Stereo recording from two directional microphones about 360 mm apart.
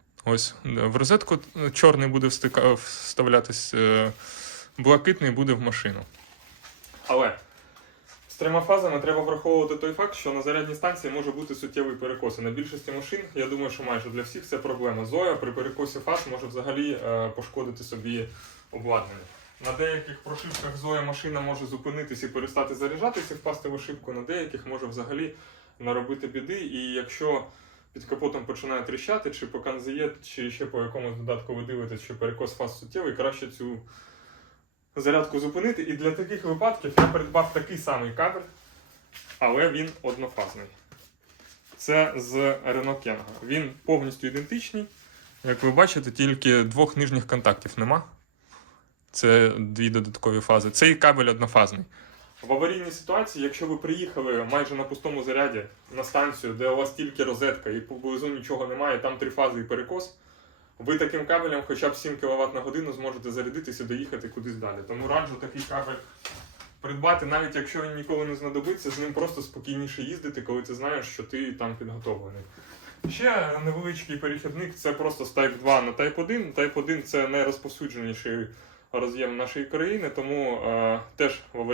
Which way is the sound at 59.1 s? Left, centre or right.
Centre.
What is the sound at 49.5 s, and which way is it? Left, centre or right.
Speech, right.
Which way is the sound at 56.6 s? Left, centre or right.
Centre.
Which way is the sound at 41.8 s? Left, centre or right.
Centre.